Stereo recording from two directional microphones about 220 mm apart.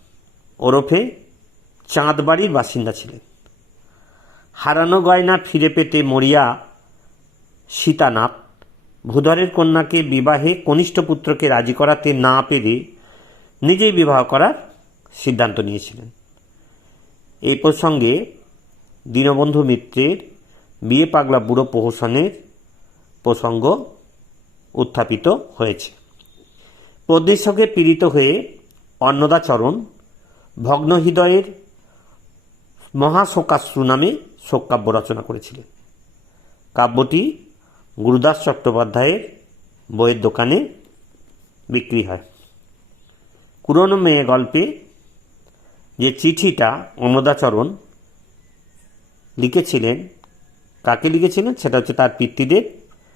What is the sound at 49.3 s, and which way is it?
Speech, 15° left (ahead or behind).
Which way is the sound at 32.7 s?
10° left (ahead or behind).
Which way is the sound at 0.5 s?
10° left (ahead or behind).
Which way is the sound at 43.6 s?
10° left (ahead or behind).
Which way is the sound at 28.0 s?
15° left (ahead or behind).